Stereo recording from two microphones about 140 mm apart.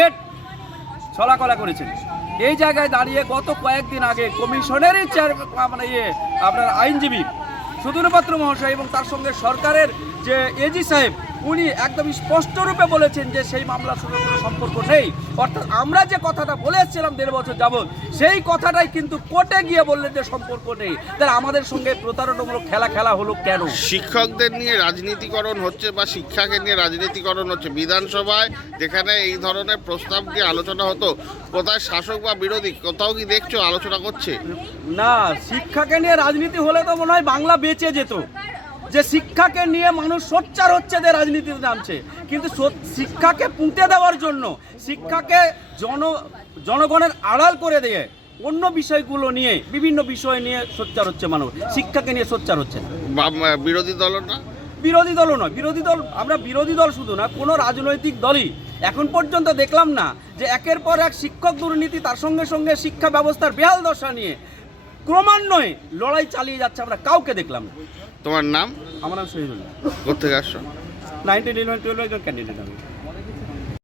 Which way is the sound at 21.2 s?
10° right (ahead or behind).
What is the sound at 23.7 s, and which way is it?
Speech, 5° right (ahead or behind).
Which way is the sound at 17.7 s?
15° right (ahead or behind).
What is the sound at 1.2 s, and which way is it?
Speech, 10° right (ahead or behind).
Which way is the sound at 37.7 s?
10° right (ahead or behind).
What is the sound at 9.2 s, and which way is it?
A man's voice, 20° right (ahead or behind).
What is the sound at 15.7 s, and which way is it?
A man's voice, 30° right (ahead or behind).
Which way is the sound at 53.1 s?
5° right (ahead or behind).